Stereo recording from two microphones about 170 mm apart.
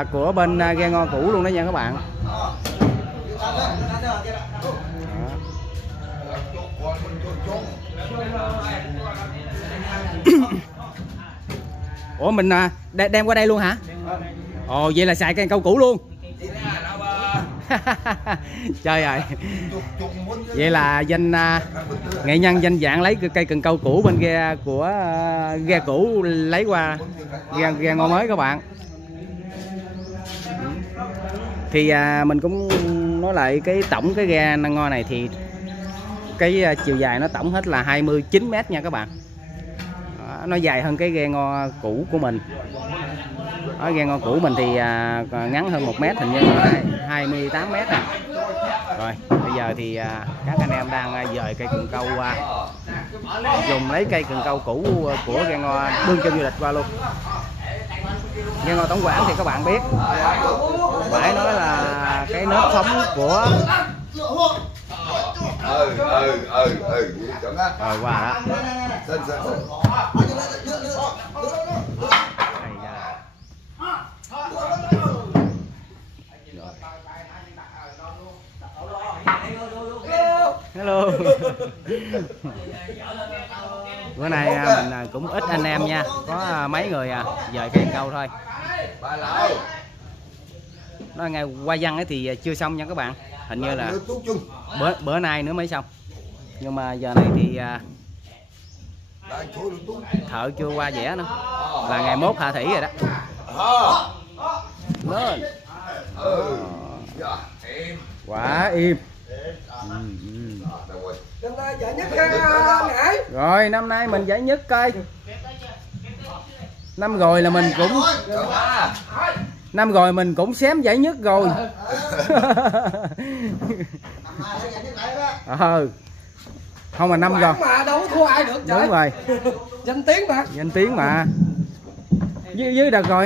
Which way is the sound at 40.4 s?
10° right (ahead or behind).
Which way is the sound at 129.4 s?
20° left (ahead or behind).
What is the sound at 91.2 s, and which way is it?
Speech, 5° right (ahead or behind).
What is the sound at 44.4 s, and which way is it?
Speech, 10° right (ahead or behind).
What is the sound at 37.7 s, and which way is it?
Speech, 5° right (ahead or behind).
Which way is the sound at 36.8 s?
20° right (ahead or behind).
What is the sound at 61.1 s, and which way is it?
Speech, 5° right (ahead or behind).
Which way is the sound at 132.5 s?
25° right (ahead or behind).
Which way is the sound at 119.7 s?
10° right (ahead or behind).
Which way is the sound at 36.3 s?
5° right (ahead or behind).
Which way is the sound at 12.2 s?
5° left (ahead or behind).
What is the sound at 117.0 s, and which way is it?
Speech, 15° right (ahead or behind).